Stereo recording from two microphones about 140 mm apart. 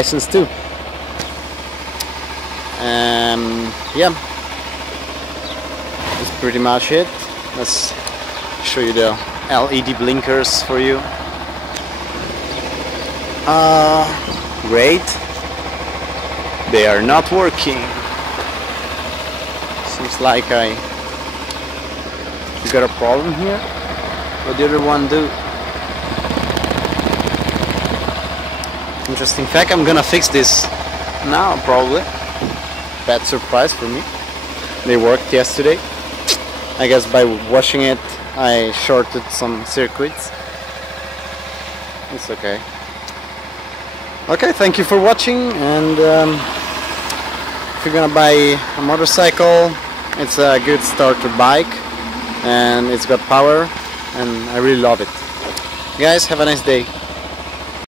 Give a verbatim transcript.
license too. Um, yeah, that's pretty much it. Let's show you the L E D blinkers for you. Uh, great. They are not working. Seems like I got a problem here. What did the other one do? Interesting fact, I'm gonna fix this now probably. Bad surprise for me. They worked yesterday. I guess by washing it I shorted some circuits. It's okay. Okay, thank you for watching, and um, if you're gonna buy a motorcycle, it's a good starter bike and it's got power and I really love it. Guys, have a nice day.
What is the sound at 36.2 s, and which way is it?
Vehicle, 5° right (ahead or behind).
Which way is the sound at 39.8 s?
Centre (ahead or behind).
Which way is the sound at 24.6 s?
20° left (ahead or behind).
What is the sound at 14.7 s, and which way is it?
Speech, 15° left (ahead or behind).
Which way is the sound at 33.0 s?
10° right (ahead or behind).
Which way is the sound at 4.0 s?
10° right (ahead or behind).